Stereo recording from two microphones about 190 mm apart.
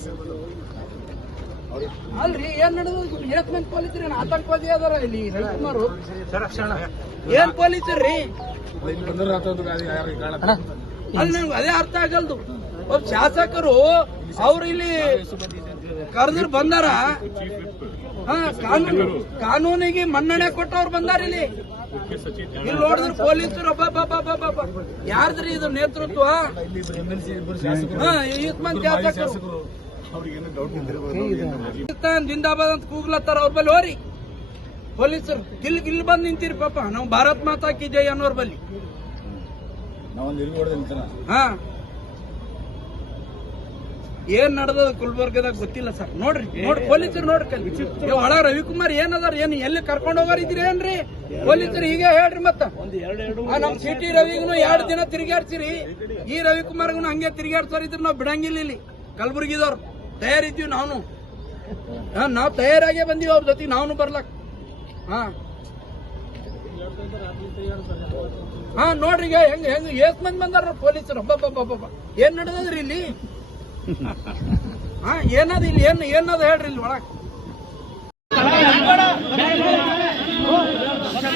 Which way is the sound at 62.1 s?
Centre (ahead or behind).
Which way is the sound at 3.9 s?
Centre (ahead or behind).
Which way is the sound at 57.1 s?
Centre (ahead or behind).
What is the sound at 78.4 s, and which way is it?
Chatter, 35° left (ahead or behind).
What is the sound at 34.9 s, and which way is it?
A man's voice, centre (ahead or behind).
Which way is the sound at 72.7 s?
Centre (ahead or behind).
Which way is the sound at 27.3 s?
Centre (ahead or behind).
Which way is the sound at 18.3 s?
Centre (ahead or behind).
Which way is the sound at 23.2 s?
Centre (ahead or behind).